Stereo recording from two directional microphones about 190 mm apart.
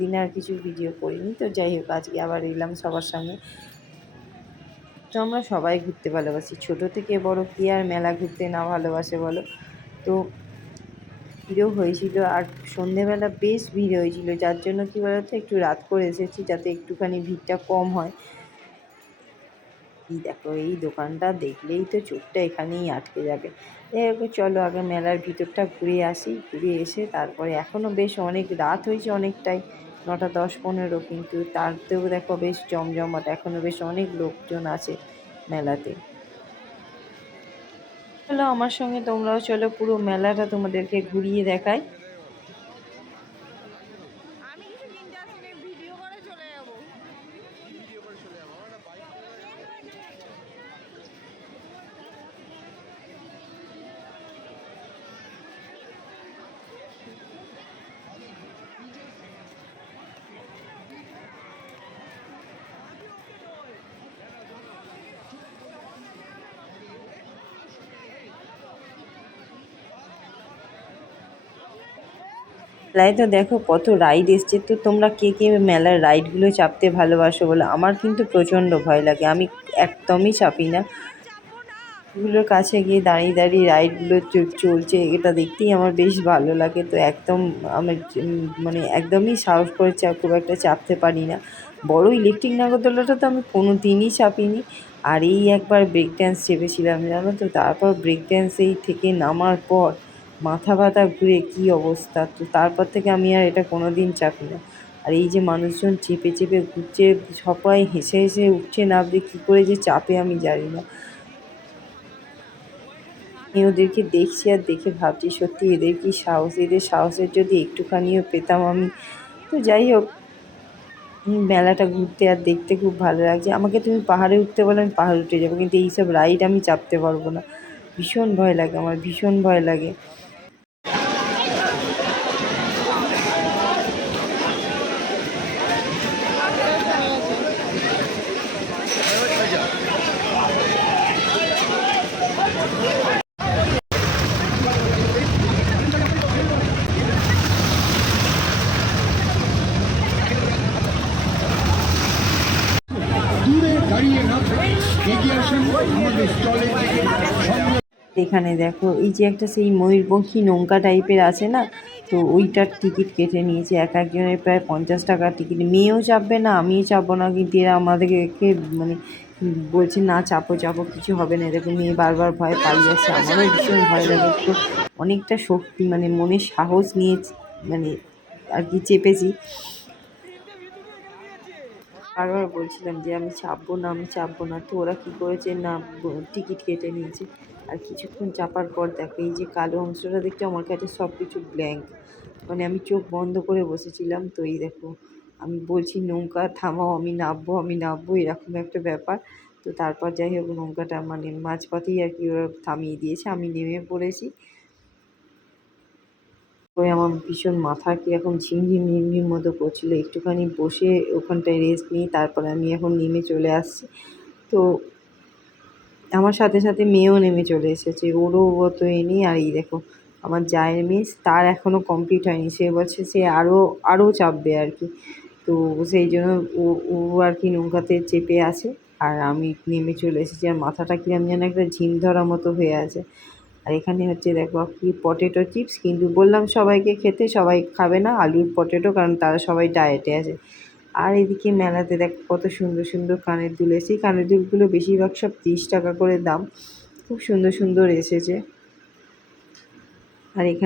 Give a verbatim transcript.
দিন আর কিছু ভিডিও করিনি। তো যাই হোক, আজকে আবার এলাম সবার সামনে। তো আমরা সবাই ঘুরতে ভালোবাসি, ছোট থেকে বড়, কি আর মেলা ঘুরতে না ভালোবাসে বলো। তো ভিড়ও হয়েছিল, আর সন্ধেবেলা বেশ ভিড় হয়েছিল, যার জন্য কী বলতো একটু রাত করে এসেছি যাতে একটুখানি ভিড়টা কম হয়। এই দেখো, এই দোকানটা দেখলেই তো চোখটা এখানেই আটকে যাবে। দেখো চলো আগে মেলার ভিতরটা ঘুরে আসি, ঘুরে এসে তারপরে এখনও বেশ অনেক রাত হয়েছে, অনেকটাই, নটা দশ পনেরো, কিন্তু তারতেও দেখো বেশ জমজমাট, এখনও বেশ অনেক লোকজন আছে মেলাতে। চলো আমার সঙ্গে তোমরাও চলো, পুরো মেলাটা তোমাদেরকে ঘুরিয়ে দেখাই। মেলায় তো দেখো কত রাইড এসছে। তো তোমরা কে কে মেলার রাইডগুলো চাপতে ভালোবাসো বলো? আমার কিন্তু প্রচণ্ড ভয় লাগে, আমি একদমই চাপি না। এগুলোর কাছে গিয়ে দাঁড়িয়ে দাঁড়িয়ে রাইডগুলো চলছে, এটা দেখতেই আমার বেশ ভালো লাগে। তো একদম আমার মানে একদমই সাহস করে চা খুব একটা চাপতে পারি না। বড় ইলেকট্রিক নাগরদোলাটা তো আমি কোনো দিনই চাপিনি। আর এই একবার ব্রেক ড্যান্স চেপেছিলাম জানো তো, তারপর ব্রেক ড্যান্সেই থেকে নামার পর মাথা ব্যথা ঘুরে কী অবস্থা। তো তারপর থেকে আমি আর এটা কোনো দিন চাপি না। আর এই যে মানুষজন চেপে চেপে ঘুরছে, সবাই হেসে হেসে উঠছে নামবে, কী করে যে চাপে আমি জানি না। আমি ওদেরকে দেখছি আর দেখে ভাবছি সত্যি এদের কি সাহস, এদের সাহসের যদি একটুখানিও পেতাম আমি। তো যাই হোক, মেলাটা ঘুরতে আর দেখতে খুব ভালো লাগছে। আমাকে তুমি পাহাড়ে উঠতে বলো, আমি পাহাড়ে উঠে যাবো, কিন্তু এইসব রাইড আমি চাপতে পারবো না, ভীষণ ভয় লাগে আমার, ভীষণ ভয় লাগে। এখানে দেখো এই যে একটা সেই ময়ূরপঙ্খী নৌকা টাইপের আছে না, তো ওইটার টিকিট কেটে নিয়েছে এক একজনের প্রায় পঞ্চাশ টাকা টিকিট। মেয়েও চাপবে না, আমিও চাপবো না, কিন্তু এরা আমাদেরকে মানে বলছে না চাপো চাপো, কিছু হবে না। এরকম মেয়ে বারবার ভয় পালিয়ে যাচ্ছে, আমারও ভীষণ ভয় লাগে। তো অনেকটা শক্তি মানে মনে সাহস নিয়ে মানে আর কি চেপেছি। বারবার বলছিলাম যে আমি চাপবো না, আমি চাপবো না। তো ওরা কী করেছে না, টিকিট কেটে নিয়েছে। আর কিছুক্ষণ চাপার পর দেখো এই যে কালো অংশটা দেখতে আমার কাছে সব কিছু ব্ল্যাঙ্ক, মানে আমি চোখ বন্ধ করে বসেছিলাম। তো এই দেখো আমি বলছি নৌকা থামাও, আমি নামবো আমি নামবো এরকম একটা ব্যাপার। তো তারপর যাই হোক নৌকাটা মানে মাঝপথেই আর কি ওরা থামিয়ে দিয়েছে, আমি নেমে পড়েছি। ওই আমার ভীষণ মাথা কীরকম ঝিমঝিম ঝিমঝিম মতো করছিলো, একটুখানি বসে ওখানটায় রেস্ট নিই, তারপরে আমি এখন নেমে চলে আসছি। তো আমার সাথে সাথে মেয়েও নেমে চলে এসেছে, ওরও অত এ নেই। আর এই দেখো আমার জায়ের মেয়ে, তার এখনও কমপ্লিট হয়নি, সে বলছে সে আরও আরও চাপবে আর কি। তো সেই জন্য ও ও আর কি নৌকাতে চেপে আছে, আর আমি নেমে চলে এসেছি। আর মাথাটা কিরম যেন একটা ঝিম ধরা মতো হয়ে আছে। আর এখানে হচ্ছে দেখো কি পটেটো চিপস, কিন্তু বললাম সবাইকে খেতে, সবাই খাবে না আলুর পটেটো, কারণ তারা সবাই ডায়েটে আছে। আর এদিকে মেলাতে দেখো কত সুন্দর সুন্দর কানের দুল এসেছে, কানের দুলগুলো বেশিরভাগ সব তিরিশ টাকা করে দাম, খুব সুন্দর সুন্দর এসেছে। আর এখানে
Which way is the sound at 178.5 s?
15° left (ahead or behind).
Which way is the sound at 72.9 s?
10° left (ahead or behind).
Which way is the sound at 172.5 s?
25° right (ahead or behind).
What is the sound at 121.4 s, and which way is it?
Speech, 10° left (ahead or behind).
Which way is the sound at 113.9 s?
10° left (ahead or behind).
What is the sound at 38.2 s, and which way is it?
A woman's voice, centre (ahead or behind).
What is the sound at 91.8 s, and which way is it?
Speech, 5° left (ahead or behind).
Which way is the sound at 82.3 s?
15° left (ahead or behind).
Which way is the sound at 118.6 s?
Centre (ahead or behind).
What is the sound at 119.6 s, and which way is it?
Speech, 10° left (ahead or behind).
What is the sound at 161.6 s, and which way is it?
A woman's voice, 5° right (ahead or behind).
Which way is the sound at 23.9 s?
10° left (ahead or behind).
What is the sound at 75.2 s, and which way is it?
A woman's voice, 10° left (ahead or behind).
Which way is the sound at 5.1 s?
10° left (ahead or behind).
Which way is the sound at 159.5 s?
10° left (ahead or behind).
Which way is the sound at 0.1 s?
15° left (ahead or behind).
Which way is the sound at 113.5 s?
15° left (ahead or behind).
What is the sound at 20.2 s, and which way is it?
Speech, 10° left (ahead or behind).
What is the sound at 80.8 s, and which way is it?
A woman's voice, 10° right (ahead or behind).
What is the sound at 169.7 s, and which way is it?
Speech, 15° left (ahead or behind).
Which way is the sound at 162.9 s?
10° left (ahead or behind).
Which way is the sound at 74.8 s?
Centre (ahead or behind).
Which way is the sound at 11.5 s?
10° left (ahead or behind).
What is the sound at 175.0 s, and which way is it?
Speech, 10° left (ahead or behind).